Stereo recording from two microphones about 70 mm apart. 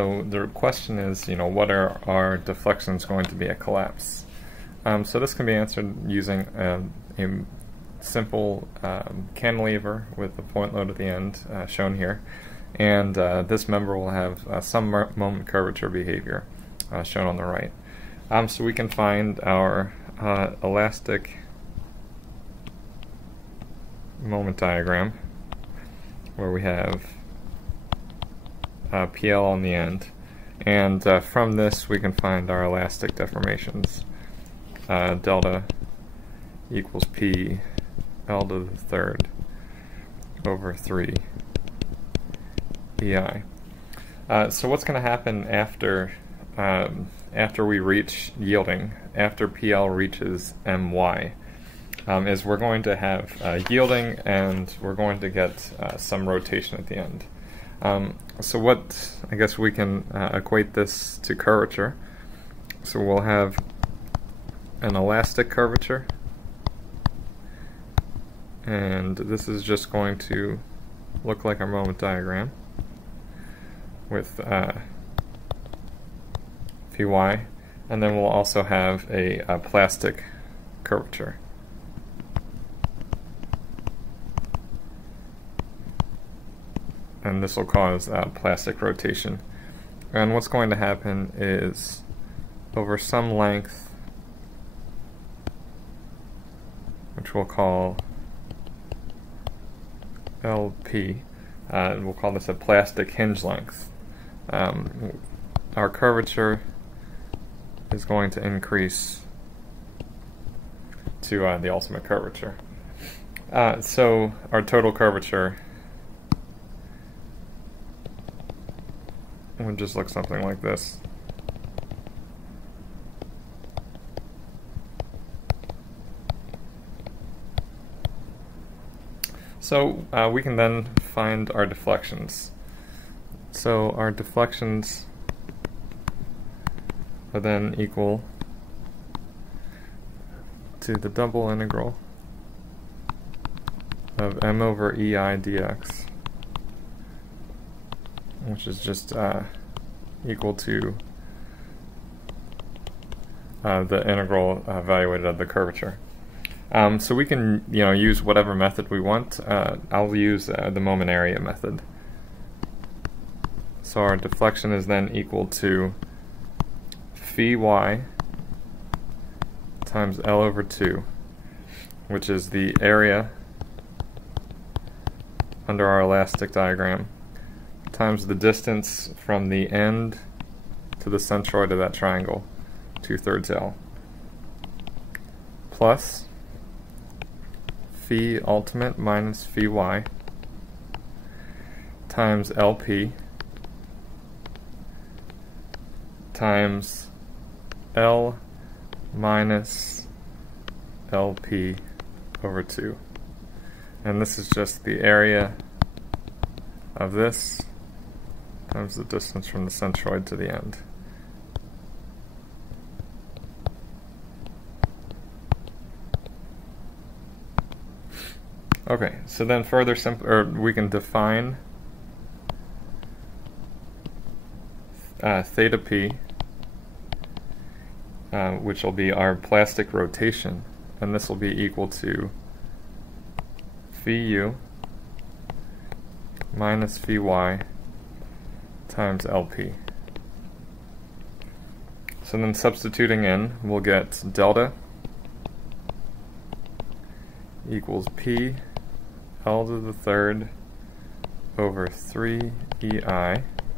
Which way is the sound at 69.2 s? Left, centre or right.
Right.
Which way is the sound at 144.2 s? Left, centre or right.
Right.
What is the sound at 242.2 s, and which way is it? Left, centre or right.
Speech, centre.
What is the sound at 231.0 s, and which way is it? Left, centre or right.
Speech, right.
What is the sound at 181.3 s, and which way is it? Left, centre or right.
Speech, right.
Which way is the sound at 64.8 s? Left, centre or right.
Right.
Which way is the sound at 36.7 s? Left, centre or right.
Right.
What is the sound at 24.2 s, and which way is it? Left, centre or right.
Speech, centre.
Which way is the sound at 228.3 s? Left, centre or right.
Right.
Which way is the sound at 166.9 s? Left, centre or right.
Right.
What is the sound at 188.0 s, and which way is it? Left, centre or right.
Speech, right.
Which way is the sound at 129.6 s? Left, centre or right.
Centre.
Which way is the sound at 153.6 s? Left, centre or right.
Right.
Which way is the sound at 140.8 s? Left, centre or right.
Right.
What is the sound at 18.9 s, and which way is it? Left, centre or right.
Speech, centre.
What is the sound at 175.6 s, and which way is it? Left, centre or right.
Speech, right.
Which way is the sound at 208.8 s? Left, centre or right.
Right.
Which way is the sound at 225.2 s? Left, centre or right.
Right.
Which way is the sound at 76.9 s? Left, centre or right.
Right.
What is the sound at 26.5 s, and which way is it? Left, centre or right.
Speech, centre.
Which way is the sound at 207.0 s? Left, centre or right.
Right.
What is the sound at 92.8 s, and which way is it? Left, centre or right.
Speech, right.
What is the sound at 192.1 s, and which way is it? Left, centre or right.
Speech, right.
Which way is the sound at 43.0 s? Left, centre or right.
Right.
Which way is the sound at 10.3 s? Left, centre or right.
Right.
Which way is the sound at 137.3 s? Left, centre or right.
Right.